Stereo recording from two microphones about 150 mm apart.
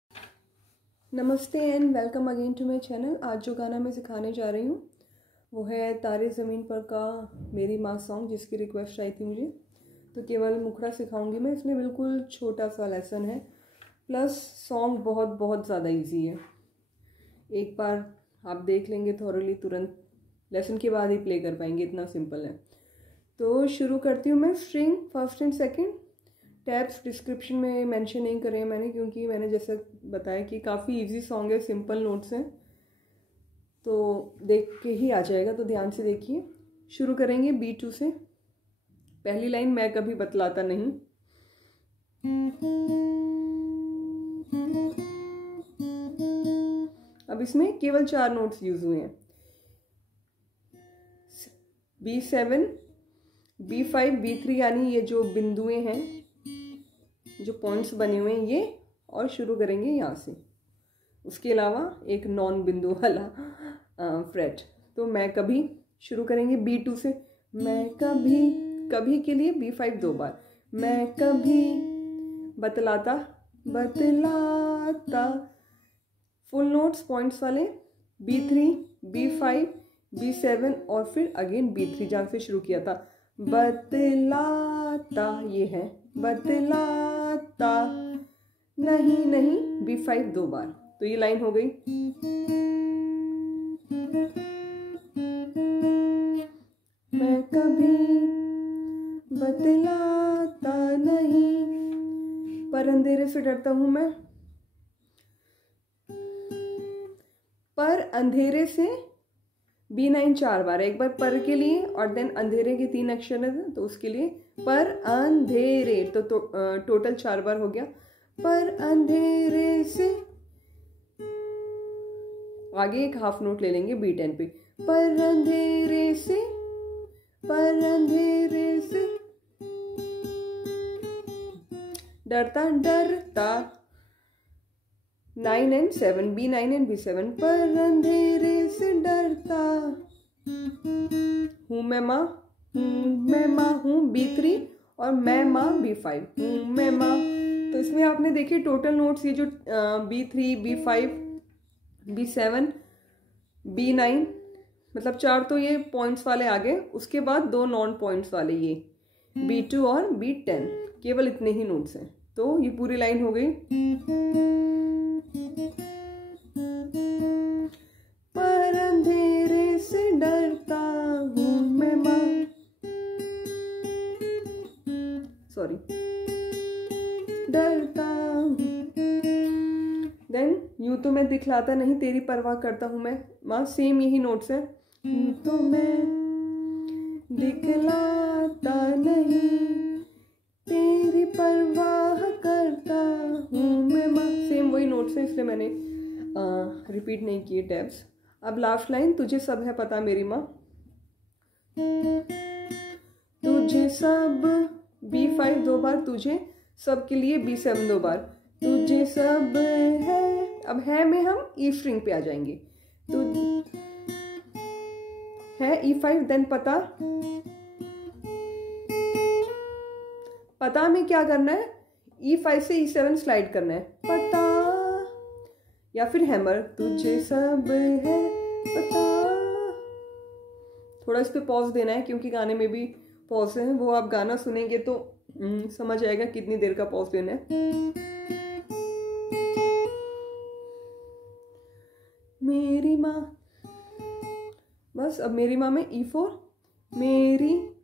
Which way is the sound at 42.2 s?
60° left (ahead or behind).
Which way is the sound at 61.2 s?
30° left (ahead or behind).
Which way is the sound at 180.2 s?
30° left (ahead or behind).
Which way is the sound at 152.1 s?
30° left (ahead or behind).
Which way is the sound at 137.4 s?
30° left (ahead or behind).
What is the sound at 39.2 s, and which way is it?
Speech, 30° left (ahead or behind).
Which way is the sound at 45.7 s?
60° left (ahead or behind).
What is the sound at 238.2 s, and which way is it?
Guitar, 55° left (ahead or behind).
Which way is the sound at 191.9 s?
30° left (ahead or behind).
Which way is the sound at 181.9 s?
30° left (ahead or behind).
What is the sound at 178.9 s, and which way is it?
Guitar, 60° left (ahead or behind).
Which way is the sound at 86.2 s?
30° left (ahead or behind).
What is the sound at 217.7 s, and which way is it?
Guitar, 55° left (ahead or behind).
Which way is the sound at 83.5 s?
30° left (ahead or behind).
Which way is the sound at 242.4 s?
30° left (ahead or behind).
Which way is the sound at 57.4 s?
25° left (ahead or behind).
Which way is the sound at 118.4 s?
30° left (ahead or behind).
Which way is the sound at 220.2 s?
30° left (ahead or behind).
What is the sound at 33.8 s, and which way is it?
Speech, 35° left (ahead or behind).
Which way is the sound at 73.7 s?
30° left (ahead or behind).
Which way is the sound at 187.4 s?
30° left (ahead or behind).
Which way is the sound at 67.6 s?
30° left (ahead or behind).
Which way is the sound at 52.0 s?
30° left (ahead or behind).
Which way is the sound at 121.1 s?
60° left (ahead or behind).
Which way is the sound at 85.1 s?
30° left (ahead or behind).